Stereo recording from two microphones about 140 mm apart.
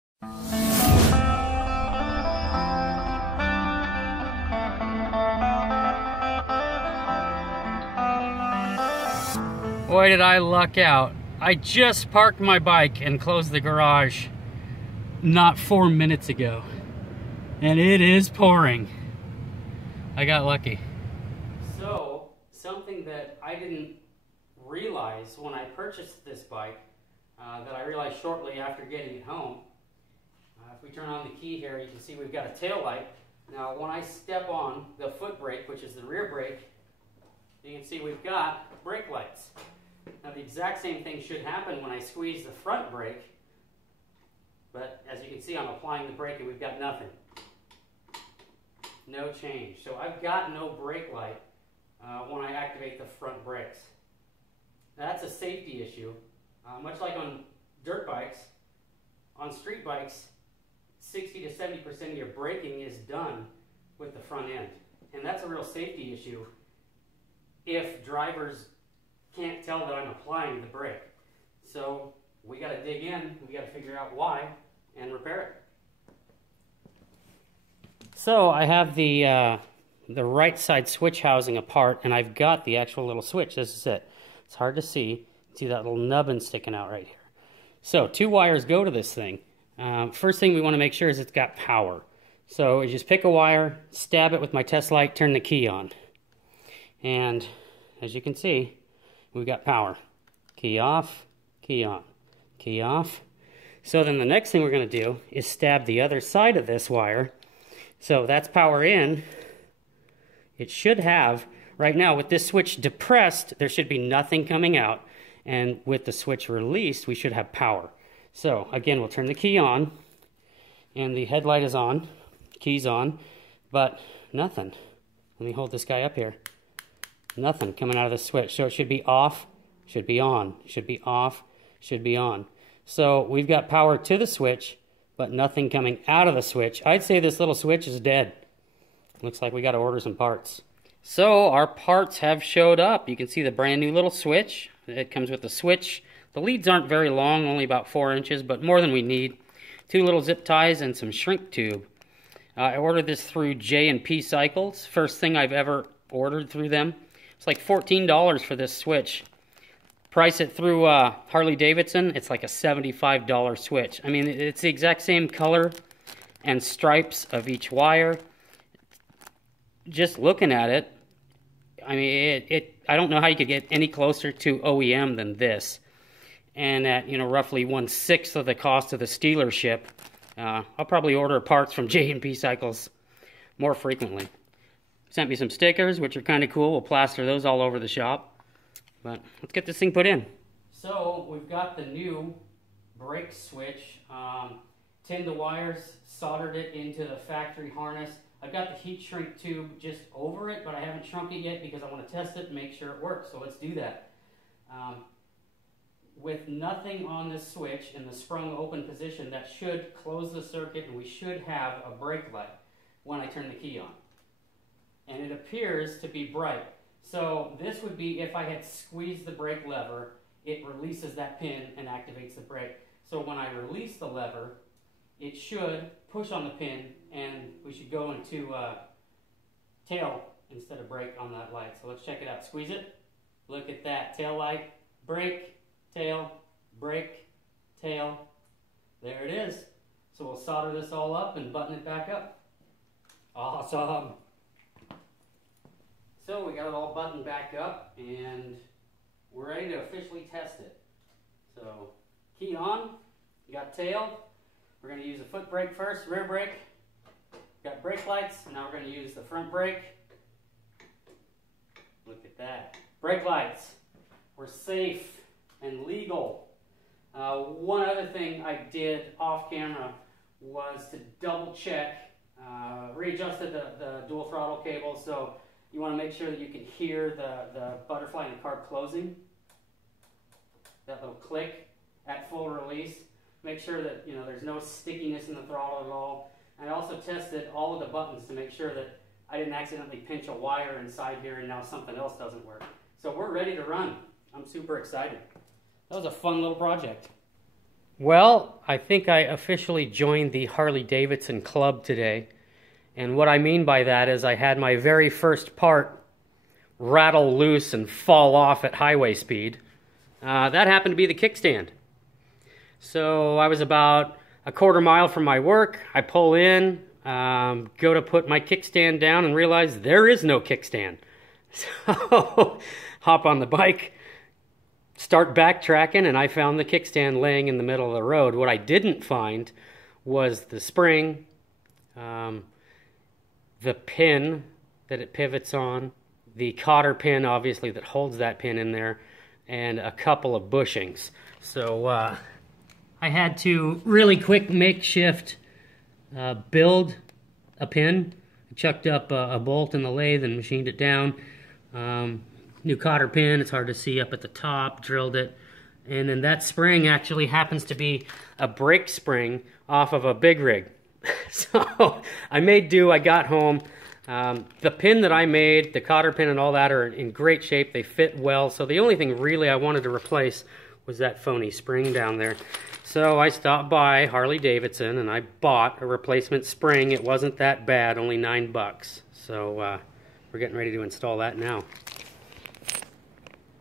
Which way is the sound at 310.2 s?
Centre (ahead or behind).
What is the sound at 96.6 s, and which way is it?
Speech, 45° right (ahead or behind).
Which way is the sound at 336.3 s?
10° right (ahead or behind).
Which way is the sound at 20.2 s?
Centre (ahead or behind).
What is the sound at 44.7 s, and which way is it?
Speech, 15° left (ahead or behind).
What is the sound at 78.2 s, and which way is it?
Speech, 15° right (ahead or behind).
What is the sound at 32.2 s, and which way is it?
Speech, 10° left (ahead or behind).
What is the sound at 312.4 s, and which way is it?
Speech, centre (ahead or behind).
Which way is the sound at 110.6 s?
60° right (ahead or behind).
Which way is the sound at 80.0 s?
65° right (ahead or behind).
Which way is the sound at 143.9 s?
5° right (ahead or behind).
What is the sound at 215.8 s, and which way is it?
Speech, 40° left (ahead or behind).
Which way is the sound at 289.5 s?
15° left (ahead or behind).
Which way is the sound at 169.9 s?
5° right (ahead or behind).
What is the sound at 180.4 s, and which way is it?
A man's voice, 5° right (ahead or behind).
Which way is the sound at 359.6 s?
5° right (ahead or behind).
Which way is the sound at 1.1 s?
5° right (ahead or behind).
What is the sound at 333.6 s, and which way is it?
Speech, 10° right (ahead or behind).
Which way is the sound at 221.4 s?
40° left (ahead or behind).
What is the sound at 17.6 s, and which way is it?
Speech, centre (ahead or behind).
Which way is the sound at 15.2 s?
5° left (ahead or behind).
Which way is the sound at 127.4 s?
35° right (ahead or behind).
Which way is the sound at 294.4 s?
20° left (ahead or behind).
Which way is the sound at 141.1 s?
Centre (ahead or behind).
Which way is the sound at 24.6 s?
15° left (ahead or behind).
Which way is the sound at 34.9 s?
15° left (ahead or behind).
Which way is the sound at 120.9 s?
40° right (ahead or behind).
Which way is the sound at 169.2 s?
25° right (ahead or behind).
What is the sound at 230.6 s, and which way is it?
Speech, 40° left (ahead or behind).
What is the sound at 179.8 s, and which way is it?
Crumpling, 25° right (ahead or behind).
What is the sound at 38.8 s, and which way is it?
Speech, 10° left (ahead or behind).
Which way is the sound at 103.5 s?
60° right (ahead or behind).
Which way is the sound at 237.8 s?
45° left (ahead or behind).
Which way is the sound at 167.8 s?
5° right (ahead or behind).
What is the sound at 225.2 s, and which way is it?
Speech, 35° left (ahead or behind).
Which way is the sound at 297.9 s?
5° right (ahead or behind).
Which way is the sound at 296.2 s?
50° left (ahead or behind).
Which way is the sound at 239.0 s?
45° left (ahead or behind).